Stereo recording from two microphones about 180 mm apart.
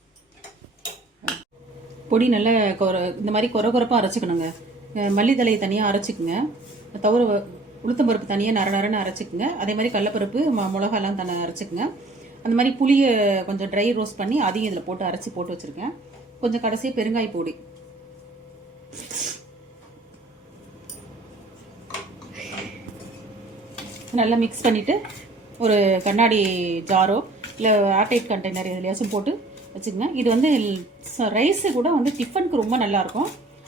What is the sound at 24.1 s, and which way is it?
A woman's voice, 40° right (ahead or behind).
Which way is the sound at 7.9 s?
45° right (ahead or behind).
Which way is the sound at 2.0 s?
45° right (ahead or behind).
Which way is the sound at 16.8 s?
50° right (ahead or behind).